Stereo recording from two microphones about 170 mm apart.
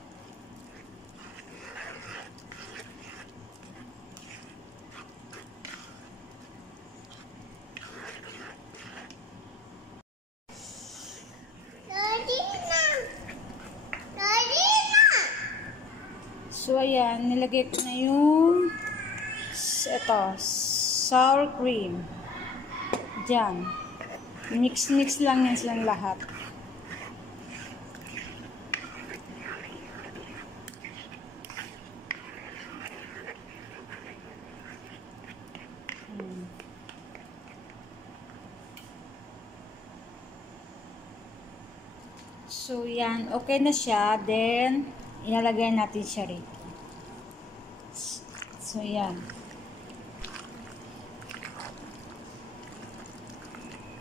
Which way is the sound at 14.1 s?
20° right (ahead or behind).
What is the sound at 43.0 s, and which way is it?
A woman's voice, centre (ahead or behind).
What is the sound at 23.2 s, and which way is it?
A child's voice, 10° left (ahead or behind).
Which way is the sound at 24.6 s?
Centre (ahead or behind).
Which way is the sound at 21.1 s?
5° left (ahead or behind).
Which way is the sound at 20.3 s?
15° right (ahead or behind).